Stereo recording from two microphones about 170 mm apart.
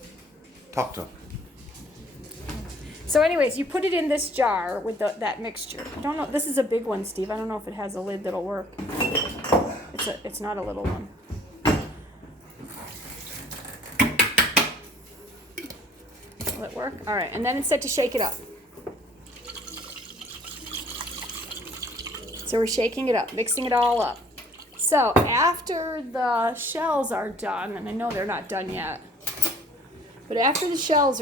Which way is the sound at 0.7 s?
15° right (ahead or behind).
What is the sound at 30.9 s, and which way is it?
A woman's voice, 35° right (ahead or behind).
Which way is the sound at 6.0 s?
15° right (ahead or behind).